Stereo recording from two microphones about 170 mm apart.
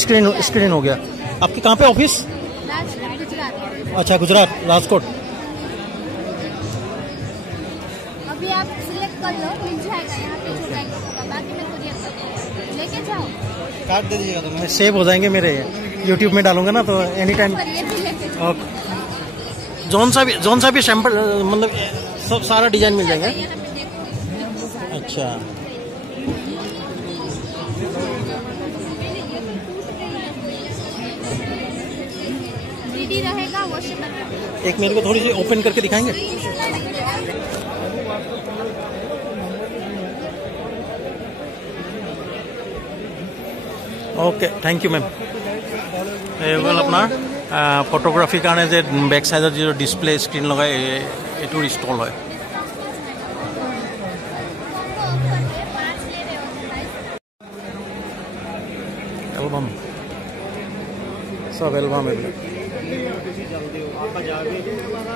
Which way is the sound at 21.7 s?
40° right (ahead or behind).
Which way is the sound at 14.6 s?
25° right (ahead or behind).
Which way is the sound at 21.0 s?
25° right (ahead or behind).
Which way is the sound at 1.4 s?
40° right (ahead or behind).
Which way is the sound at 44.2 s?
15° right (ahead or behind).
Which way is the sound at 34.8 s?
40° right (ahead or behind).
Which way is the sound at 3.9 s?
50° right (ahead or behind).